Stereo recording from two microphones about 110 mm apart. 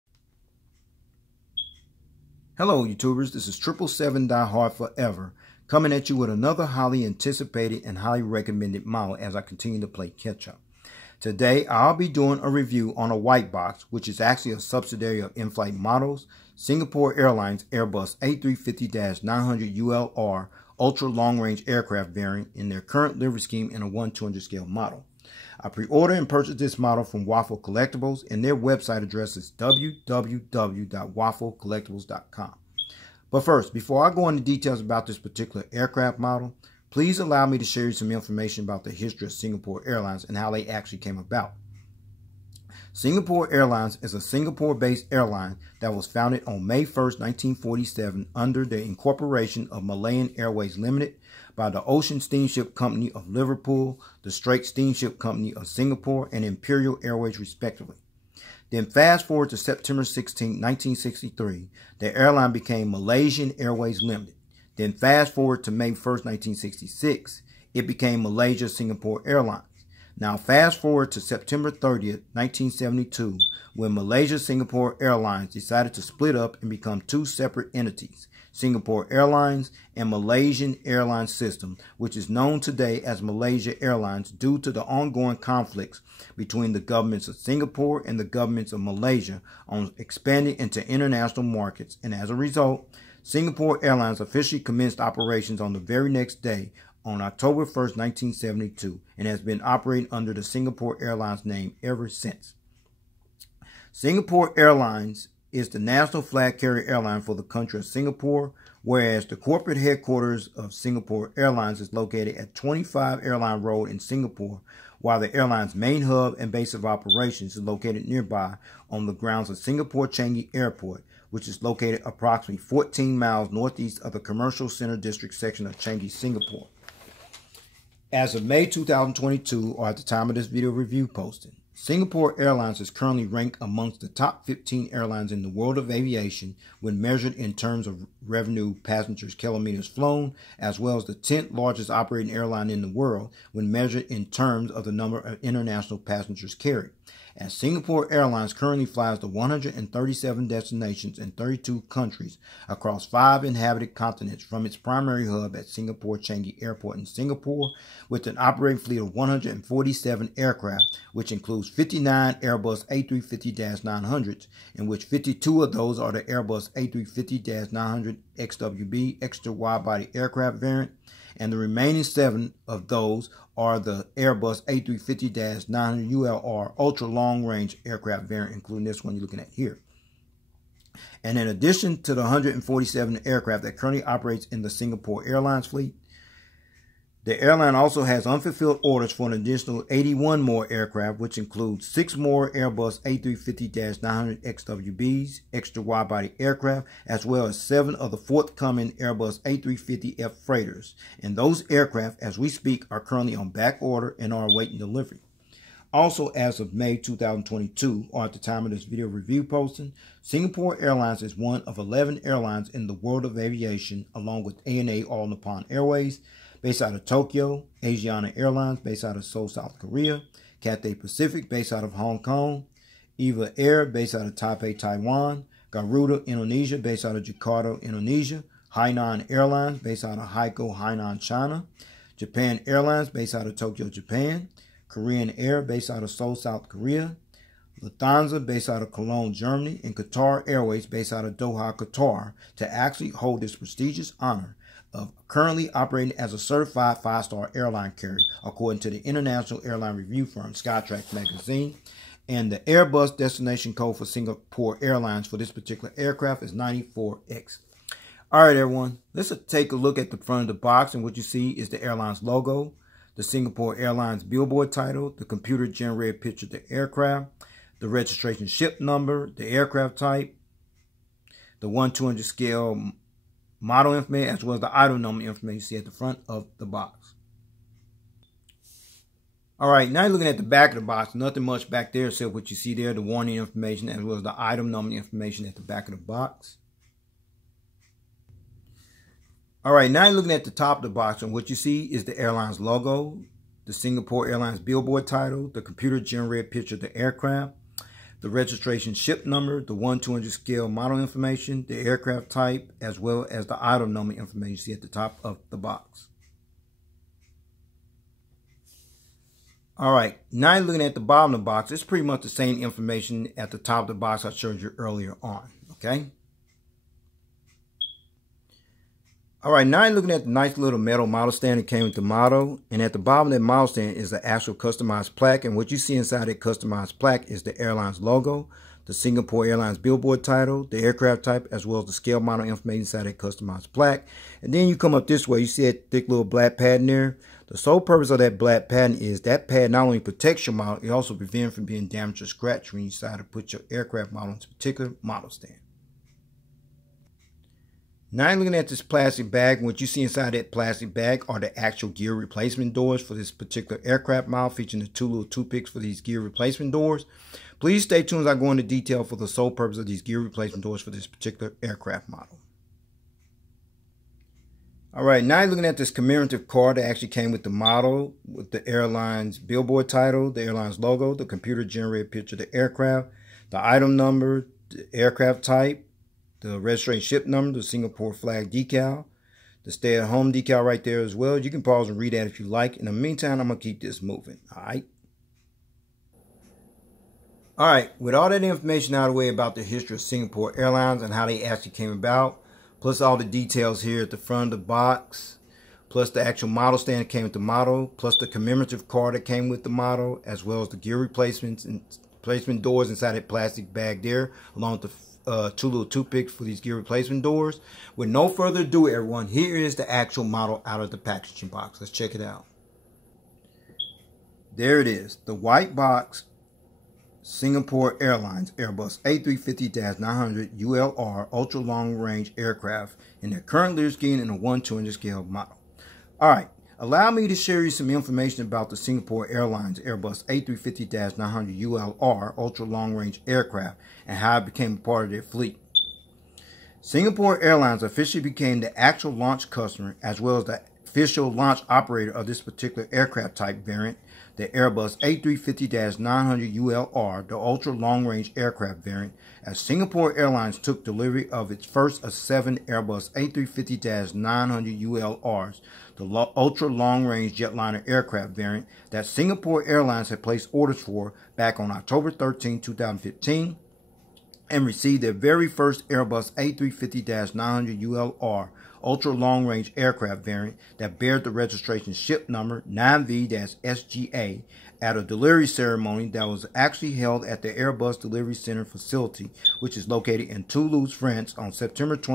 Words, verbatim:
Hello YouTubers, this is triple seven Die Hard Forever coming at you with another highly anticipated and highly recommended model as I continue to play catch up. Today I'll be doing a review on a white box, which is actually a subsidiary of in-flight models, Singapore Airlines Airbus A three fifty dash nine hundred U L R ultra long range aircraft variant in their current livery scheme in a one two hundred scale model. I pre-ordered and purchased this model from Waffle Collectibles, and their website address is w w w dot waffle collectibles dot com. But first, before I go into details about this particular aircraft model, please allow me to share you some information about the history of Singapore Airlines and how they actually came about. Singapore Airlines is a Singapore-based airline that was founded on May first, nineteen forty-seven under the incorporation of Malayan Airways Limited by the Ocean Steamship Company of Liverpool, the Strait Steamship Company of Singapore, and Imperial Airways respectively. Then fast forward to September sixteenth, nineteen sixty-three, the airline became Malaysian Airways Limited. Then fast forward to May first, nineteen sixty-six, it became Malaysia Singapore Airlines. Now fast forward to September thirtieth, nineteen seventy-two, when Malaysia Singapore Airlines decided to split up and become two separate entities, Singapore Airlines and Malaysian Airlines System, which is known today as Malaysia Airlines due to the ongoing conflicts between the governments of Singapore and the governments of Malaysia on expanding into international markets. And as a result, Singapore Airlines officially commenced operations on the very next day on October first, nineteen seventy-two, and has been operating under the Singapore Airlines name ever since. Singapore Airlines is the national flag carrier airline for the country of Singapore, whereas the corporate headquarters of Singapore Airlines is located at twenty-five Airline Road in Singapore, while the airline's main hub and base of operations is located nearby on the grounds of Singapore Changi Airport, which is located approximately fourteen miles northeast of the Commercial Center District section of Changi, Singapore. As of May two thousand twenty-two, or at the time of this video review posting, Singapore Airlines is currently ranked amongst the top fifteen airlines in the world of aviation when measured in terms of revenue, passengers, kilometers flown, as well as the tenth largest operating airline in the world when measured in terms of the number of international passengers carried. As Singapore Airlines currently flies to one hundred thirty-seven destinations in thirty-two countries across five inhabited continents from its primary hub at Singapore Changi Airport in Singapore, with an operating fleet of one hundred forty-seven aircraft, which includes fifty-nine Airbus A three fifty dash nine hundreds, in which fifty-two of those are the Airbus A three fifty dash nine hundred X W B extra wide-body aircraft variant, and the remaining seven of those are the Airbus A three fifty dash nine hundred U L R ultra long range aircraft variant, including this one you're looking at here. And in addition to the one hundred forty-seven aircraft that currently operates in the Singapore Airlines fleet, the airline also has unfulfilled orders for an additional eighty-one more aircraft, which includes six more Airbus A three fifty dash nine hundred X W Bs, extra wide-body aircraft, as well as seven of the forthcoming Airbus A three fifty F freighters. And those aircraft, as we speak, are currently on back order and are awaiting delivery. Also, as of May two thousand twenty-two, or at the time of this video review posting, Singapore Airlines is one of eleven airlines in the world of aviation, along with A N A All Nippon Airways, based out of Tokyo, Asiana Airlines, based out of Seoul, South Korea, Cathay Pacific, based out of Hong Kong, Eva Air, based out of Taipei, Taiwan, Garuda Indonesia, based out of Jakarta, Indonesia, Hainan Airlines, based out of Haikou, Hainan, China, Japan Airlines, based out of Tokyo, Japan, Korean Air, based out of Seoul, South Korea, Lufthansa, based out of Cologne, Germany, and Qatar Airways, based out of Doha, Qatar, to actually hold this prestigious honor of currently operating as a certified five-star airline carrier, according to the international airline review firm Skytrax magazine. And the Airbus destination code for Singapore Airlines for this particular aircraft is ninety-four X. All right, everyone, let's take a look at the front of the box, and what you see is the airline's logo, the Singapore Airlines billboard title, the computer-generated picture of the aircraft, the registration ship number, the aircraft type, the one two hundred scale model information, as well as the item number information you see at the front of the box. All right, now you're looking at the back of the box. Nothing much back there except what you see there, the warning information, as well as the item number information at the back of the box. All right, now you're looking at the top of the box, and what you see is the airline's logo, the Singapore Airlines billboard title, the computer-generated picture of the aircraft, the registration ship number, the one two hundred scale model information, the aircraft type, as well as the item number information you see at the top of the box. All right, now you're looking at the bottom of the box. It's pretty much the same information at the top of the box I showed you earlier on, okay? All right, now you're looking at the nice little metal model stand that came with the model. And at the bottom of that model stand is the actual customized plaque. And what you see inside that customized plaque is the airline's logo, the Singapore Airlines billboard title, the aircraft type, as well as the scale model information inside that customized plaque. And then you come up this way, you see that thick little black padding there. The sole purpose of that black padding is that pad not only protects your model, it also prevents from being damaged or scratched when you decide to put your aircraft model into a particular model stand. Now you're looking at this plastic bag, and what you see inside that plastic bag are the actual gear replacement doors for this particular aircraft model, featuring the two little toothpicks for these gear replacement doors. Please stay tuned as I go into detail for the sole purpose of these gear replacement doors for this particular aircraft model. All right, now you're looking at this commemorative card that actually came with the model, with the airline's billboard title, the airline's logo, the computer-generated picture of the aircraft, the item number, the aircraft type, the registration ship number, the Singapore flag decal, the stay at home decal right there as well. You can pause and read that if you like. In the meantime, I'm going to keep this moving. All right. All right. With all that information out of the way about the history of Singapore Airlines and how they actually came about, plus all the details here at the front of the box, plus the actual model stand that came with the model, plus the commemorative card that came with the model, as well as the gear replacements and replacement doors inside that plastic bag there, along with the Uh, two little toothpicks for these gear replacement doors. With no further ado, everyone, here is the actual model out of the packaging box. Let's check it out. There it is, the white box Singapore Airlines Airbus A three fifty dash nine hundred U L R ultra long range aircraft in their current letter scheme in a one two hundred scale model. All right, allow me to share you some information about the Singapore Airlines Airbus A three fifty dash nine hundred U L R ultra long range aircraft and how it became a part of their fleet. Singapore Airlines officially became the actual launch customer as well as the official launch operator of this particular aircraft type variant, the Airbus A three fifty dash nine hundred U L R, the ultra long range aircraft variant, as Singapore Airlines took delivery of its first of seven Airbus A three fifty dash nine hundred U L Rs, the ultra long range jetliner aircraft variant that Singapore Airlines had placed orders for back on October thirteenth two thousand fifteen, and received their very first Airbus A three fifty dash nine hundred U L R ultra long range aircraft variant that bears the registration ship number nine V S G A at a delivery ceremony that was actually held at the Airbus Delivery Center facility, which is located in Toulouse, France, on September twentieth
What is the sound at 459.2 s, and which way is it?
Speech, 15° left (ahead or behind).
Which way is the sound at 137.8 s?
45° left (ahead or behind).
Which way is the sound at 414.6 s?
20° left (ahead or behind).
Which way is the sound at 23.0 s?
25° left (ahead or behind).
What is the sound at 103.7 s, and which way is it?
Speech, 20° left (ahead or behind).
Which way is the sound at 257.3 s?
20° left (ahead or behind).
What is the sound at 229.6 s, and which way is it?
Speech, 40° left (ahead or behind).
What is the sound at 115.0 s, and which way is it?
Speech, 25° left (ahead or behind).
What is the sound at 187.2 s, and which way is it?
Speech, 25° left (ahead or behind).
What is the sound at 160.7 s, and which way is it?
Speech, 35° left (ahead or behind).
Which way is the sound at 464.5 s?
15° left (ahead or behind).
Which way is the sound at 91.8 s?
25° left (ahead or behind).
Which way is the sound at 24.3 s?
35° left (ahead or behind).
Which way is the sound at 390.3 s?
20° left (ahead or behind).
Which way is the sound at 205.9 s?
60° left (ahead or behind).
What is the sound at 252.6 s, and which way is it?
Speech, 40° left (ahead or behind).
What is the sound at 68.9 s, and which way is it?
Speech, 25° left (ahead or behind).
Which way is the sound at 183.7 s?
30° left (ahead or behind).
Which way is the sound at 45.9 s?
25° left (ahead or behind).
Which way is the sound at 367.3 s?
10° left (ahead or behind).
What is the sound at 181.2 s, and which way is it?
Speech, 30° left (ahead or behind).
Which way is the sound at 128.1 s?
55° left (ahead or behind).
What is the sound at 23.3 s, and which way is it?
Speech, 15° left (ahead or behind).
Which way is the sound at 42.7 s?
30° left (ahead or behind).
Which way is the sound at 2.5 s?
20° left (ahead or behind).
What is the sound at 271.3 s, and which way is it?
Speech, 20° left (ahead or behind).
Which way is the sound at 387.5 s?
15° left (ahead or behind).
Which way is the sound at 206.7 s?
55° left (ahead or behind).